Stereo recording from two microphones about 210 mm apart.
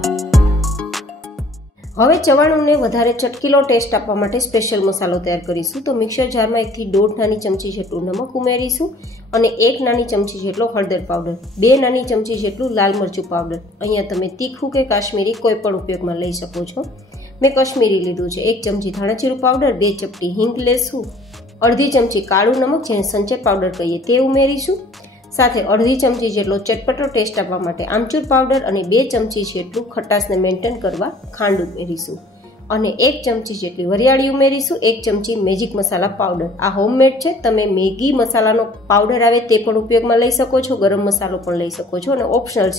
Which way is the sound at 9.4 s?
15° left (ahead or behind).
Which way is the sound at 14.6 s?
15° left (ahead or behind).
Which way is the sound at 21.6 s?
15° left (ahead or behind).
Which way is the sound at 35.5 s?
15° left (ahead or behind).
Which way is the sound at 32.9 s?
15° left (ahead or behind).